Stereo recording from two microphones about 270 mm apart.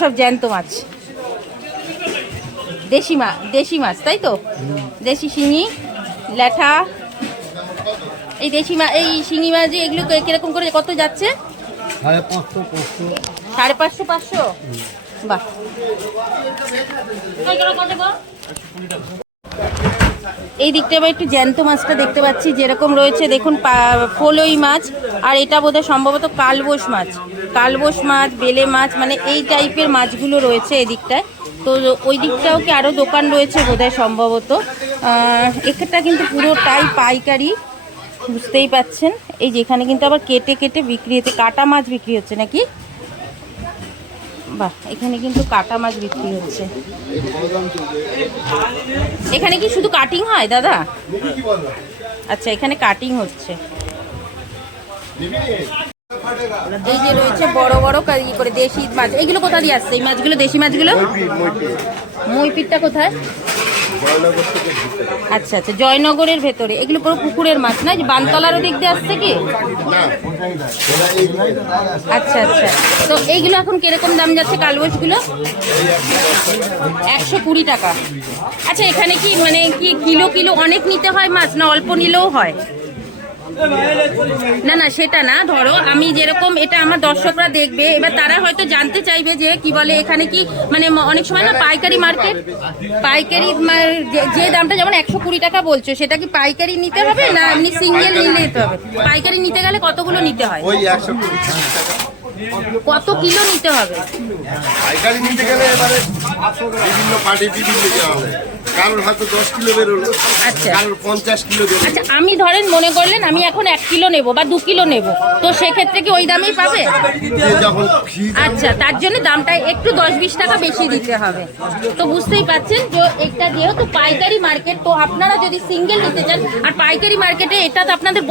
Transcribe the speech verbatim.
সব জ্যান্ত মাছ, দেশি মাছ, দেশি মাছ তাই তো, দেশি শিঙি, ল্যাঠা। এই দেশি মাছ, এই শিঙি মাছ এগুলো কিরকম করে কত যাচ্ছে? সাড়ে পাঁচশো পাঁচশো সাড়ে পাঁচশো পাঁচশো বাহ। এই দিকটা আবার একটু জ্যান্ত মাছটা দেখতে পাচ্ছি যেরকম রয়েছে দেখুন, ফলই মাছ, আর এটা বোধহয় সম্ভবত কালবোস মাছ, কালবোস মাছ, বেলে মাছ, মানে এই টাইপের মাছগুলো রয়েছে এদিকটায়। তো ওই দিকটাও কি আরও দোকান রয়েছে বোধহয় সম্ভবত। একটা কিন্তু পুরোটাই পাইকারি, বুঝতেই পাচ্ছেন। এই যেখানে কিন্তু আবার কেটে কেটে বিক্রি হচ্ছে, কাটা মাছ বিক্রি হচ্ছে নাকি? বাহ, এখানে কিন্তু কাটা মাছ বিক্রি হচ্ছে। এখানে কি শুধু কাটিং হয় দাদা? আচ্ছা, এখানে কাটিং হচ্ছে। এই যে রয়েছে বড় বড় ই করে দেশি মাছ, এইগুলো কোথা দিয়ে আসছে এই মাছগুলো? দেশি মাছগুলো মইপিটটা কোথায়? আচ্ছা আচ্ছা, জয়নগরের ভেতরে। এগুলো পুরো পুকুরের মাছ না? বানতলার দিক দিয়ে আসছে কি? আচ্ছা আচ্ছা, তো এইগুলো এখন কিরকম দাম যাচ্ছে কালবোসগুলো? একশো কুড়ি টাকা। আচ্ছা, এখানে কি মানে কি কিলো কিলো অনেক নিতে হয় মাছ, না অল্প নিলেও হয়? না না, সেটা না, ধরো আমি যেরকম, এটা আমার দর্শকরা দেখবে, এবার তারা হয়তো জানতে চাইবে যে কি বলে এখানে কি মানে অনেক সময় না পাইকারি মার্কেট, পাইকারি যে দামটা যেমন একশো কুড়ি টাকা বলছো, সেটা কি পাইকারি নিতে হবে না এমনি সিঙ্গেল নিলে নিতে হবে? পাইকারি নিতে গেলে কতগুলো নিতে হয়? কত কিলো নিতে হবে? পাইকারি নিতে গেলে এবারে বিভিন্ন পার্টি বিভিন্ন হবে, কারোর হয়তো দশ কিলো বেরোলো, আচ্ছা কারোর পঞ্চাশ কিলো বেরোলো। আচ্ছা, আমি ধরেন মনে করলেন আমি এখন এক কিলো নেব বা দু কিলো নেব, তো সেক্ষেত্রে কি ওই দামেই পাবে? আচ্ছা, তার জন্য দামটা একটু দশ বিশ টাকা বেশি দিতে হবে। তো বুঝতেই পাচ্ছেন যে এটা যেহেতু পাইকারি মার্কেট, তো আপনারা যদি সিঙ্গেল নিতে চান, আর পাইকারি মার্কেটে এটা তো আপনাদের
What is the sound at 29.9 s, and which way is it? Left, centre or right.
Speech, right.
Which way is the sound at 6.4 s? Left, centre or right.
Centre.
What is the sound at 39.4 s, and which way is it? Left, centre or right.
Speech, centre.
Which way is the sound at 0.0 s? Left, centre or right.
Centre.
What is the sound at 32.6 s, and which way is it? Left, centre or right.
Speech, centre.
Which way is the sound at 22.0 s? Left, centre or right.
Centre.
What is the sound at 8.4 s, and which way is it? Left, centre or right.
A woman's voice, centre.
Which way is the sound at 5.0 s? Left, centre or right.
Right.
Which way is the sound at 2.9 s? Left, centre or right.
Centre.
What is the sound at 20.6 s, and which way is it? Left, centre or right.
A woman's voice, centre.